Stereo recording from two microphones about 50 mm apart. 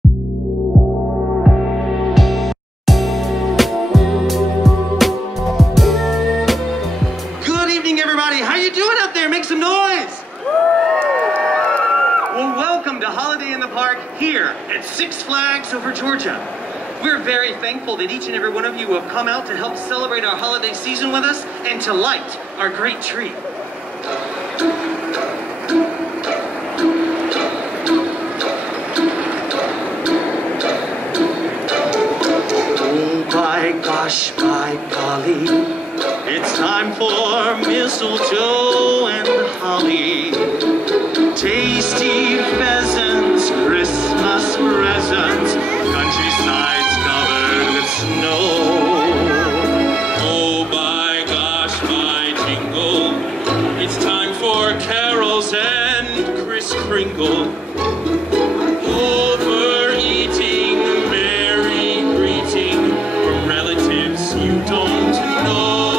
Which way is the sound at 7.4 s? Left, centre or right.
Right.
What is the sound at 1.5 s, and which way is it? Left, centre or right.
Music, centre.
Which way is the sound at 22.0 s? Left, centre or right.
Right.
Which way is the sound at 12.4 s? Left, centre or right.
Right.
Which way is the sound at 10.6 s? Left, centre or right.
Centre.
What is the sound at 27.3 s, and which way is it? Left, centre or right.
Music, right.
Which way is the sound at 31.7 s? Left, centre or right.
Centre.